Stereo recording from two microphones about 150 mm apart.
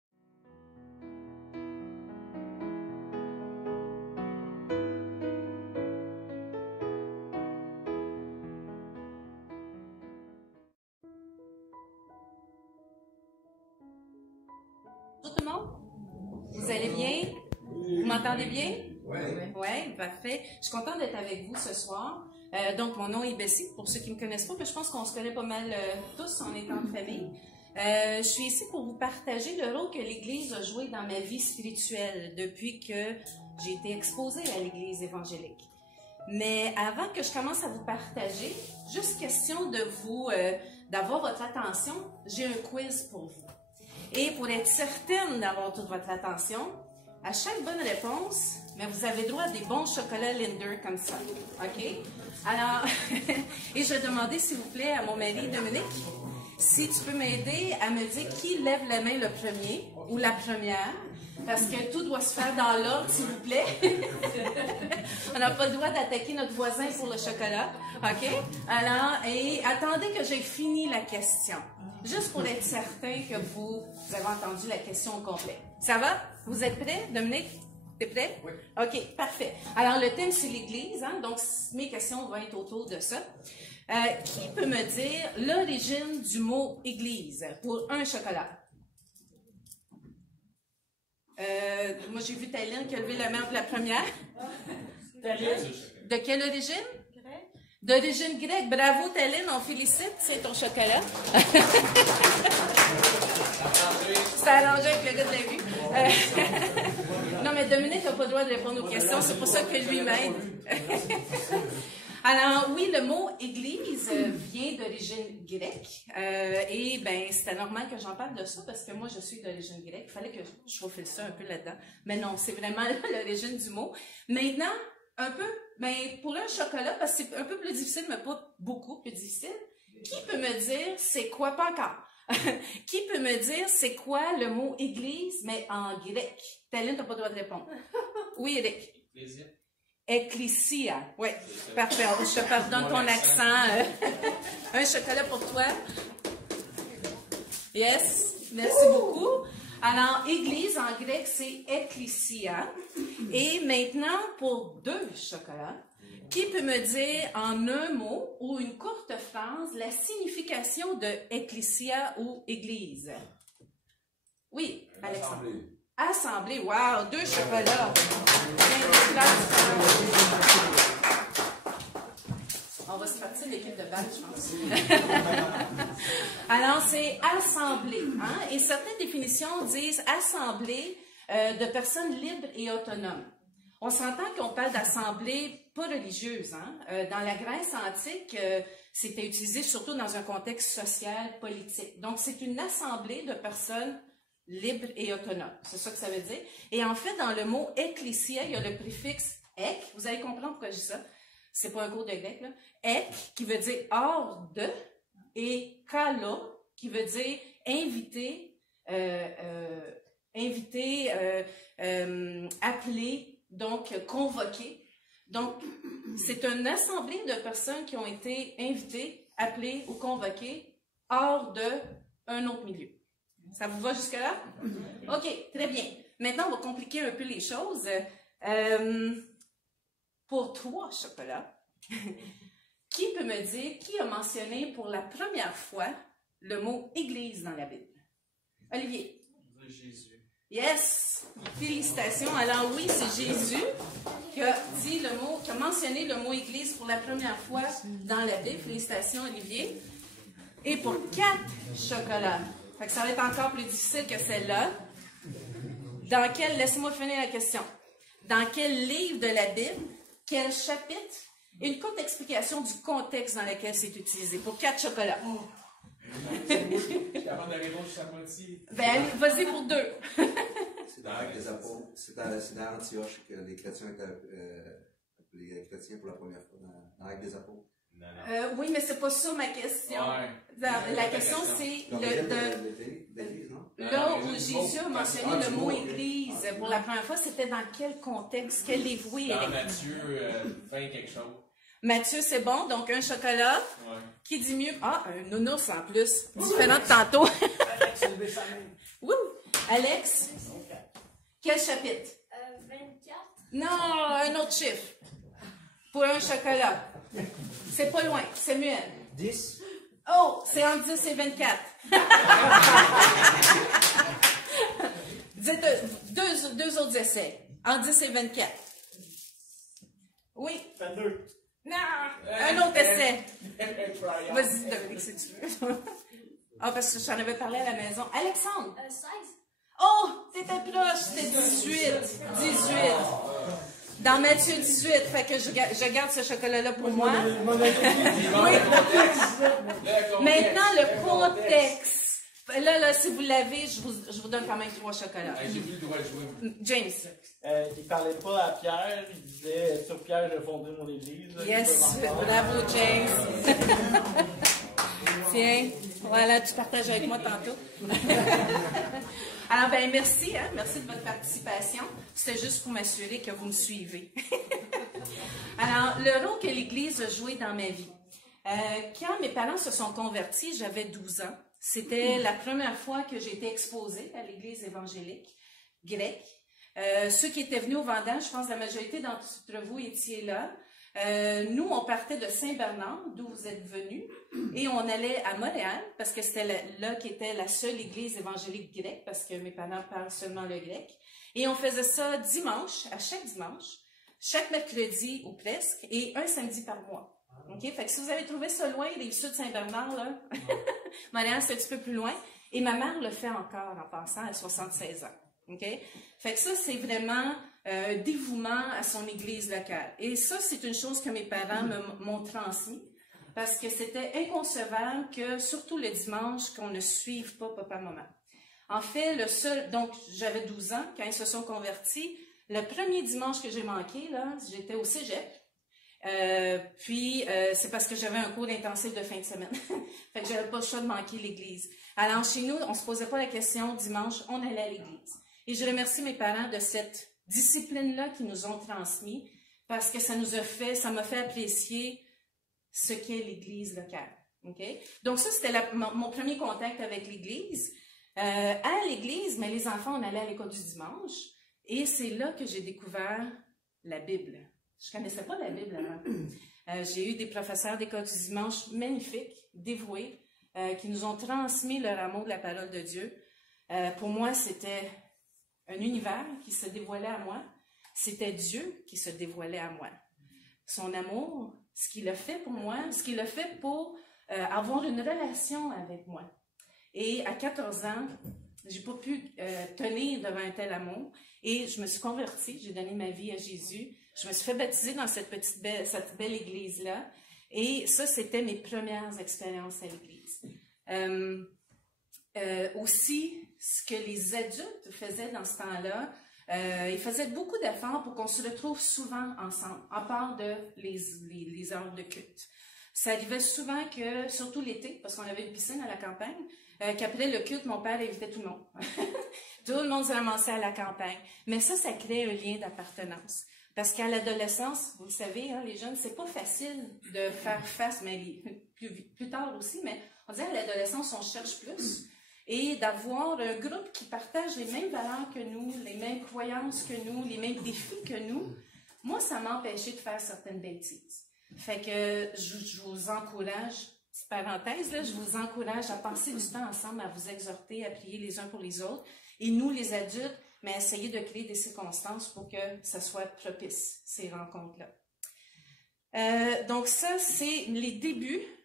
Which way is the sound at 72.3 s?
15° left (ahead or behind).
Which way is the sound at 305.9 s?
10° left (ahead or behind).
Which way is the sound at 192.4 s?
10° left (ahead or behind).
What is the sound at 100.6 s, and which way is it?
Speech, 50° left (ahead or behind).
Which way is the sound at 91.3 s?
Centre (ahead or behind).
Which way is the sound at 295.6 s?
30° left (ahead or behind).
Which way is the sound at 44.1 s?
5° left (ahead or behind).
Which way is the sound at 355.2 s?
90° left.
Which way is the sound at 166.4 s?
Centre (ahead or behind).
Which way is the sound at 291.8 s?
15° left (ahead or behind).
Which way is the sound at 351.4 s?
25° left (ahead or behind).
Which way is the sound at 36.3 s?
15° left (ahead or behind).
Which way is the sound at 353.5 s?
90° left.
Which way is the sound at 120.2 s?
Centre (ahead or behind).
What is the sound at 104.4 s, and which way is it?
A woman's voice, centre (ahead or behind).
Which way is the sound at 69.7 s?
15° left (ahead or behind).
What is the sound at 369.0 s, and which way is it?
A woman's voice, 10° left (ahead or behind).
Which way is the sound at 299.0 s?
30° left (ahead or behind).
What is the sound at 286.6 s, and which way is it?
A woman's voice, 10° left (ahead or behind).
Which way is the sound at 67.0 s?
10° left (ahead or behind).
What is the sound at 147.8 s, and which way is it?
Speech, 40° left (ahead or behind).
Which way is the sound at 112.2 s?
5° left (ahead or behind).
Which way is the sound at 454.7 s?
5° left (ahead or behind).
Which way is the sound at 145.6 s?
30° left (ahead or behind).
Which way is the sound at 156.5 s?
15° left (ahead or behind).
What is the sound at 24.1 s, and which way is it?
A woman's voice, 10° left (ahead or behind).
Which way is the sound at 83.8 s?
10° left (ahead or behind).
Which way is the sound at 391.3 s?
10° left (ahead or behind).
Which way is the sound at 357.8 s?
25° left (ahead or behind).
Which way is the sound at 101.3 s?
75° left (ahead or behind).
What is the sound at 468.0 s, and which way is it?
A woman's voice, 10° left (ahead or behind).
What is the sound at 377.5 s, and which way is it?
A woman's voice, 10° left (ahead or behind).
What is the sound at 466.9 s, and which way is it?
Speech, centre (ahead or behind).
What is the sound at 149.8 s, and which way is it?
A woman's voice, 10° left (ahead or behind).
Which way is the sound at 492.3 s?
10° left (ahead or behind).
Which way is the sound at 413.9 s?
10° left (ahead or behind).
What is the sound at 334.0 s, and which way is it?
A woman's voice, 20° left (ahead or behind).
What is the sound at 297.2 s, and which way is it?
Speech, 5° left (ahead or behind).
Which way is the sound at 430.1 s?
15° left (ahead or behind).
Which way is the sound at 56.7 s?
20° left (ahead or behind).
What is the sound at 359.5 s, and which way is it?
A woman's voice, 5° left (ahead or behind).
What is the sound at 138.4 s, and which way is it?
Speech, 10° left (ahead or behind).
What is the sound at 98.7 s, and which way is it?
A woman's voice, 10° left (ahead or behind).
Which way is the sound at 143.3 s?
10° left (ahead or behind).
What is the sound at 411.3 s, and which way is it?
A woman's voice, 10° left (ahead or behind).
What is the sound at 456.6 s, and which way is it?
A woman's voice, 10° left (ahead or behind).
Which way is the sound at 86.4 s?
15° left (ahead or behind).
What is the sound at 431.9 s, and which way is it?
Speech, 15° left (ahead or behind).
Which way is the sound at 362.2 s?
5° left (ahead or behind).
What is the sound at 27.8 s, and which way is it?
A woman's voice, 10° left (ahead or behind).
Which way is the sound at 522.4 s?
10° left (ahead or behind).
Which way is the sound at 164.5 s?
5° left (ahead or behind).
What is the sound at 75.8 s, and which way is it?
Speech, 10° left (ahead or behind).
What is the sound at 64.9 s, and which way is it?
A woman's voice, 10° left (ahead or behind).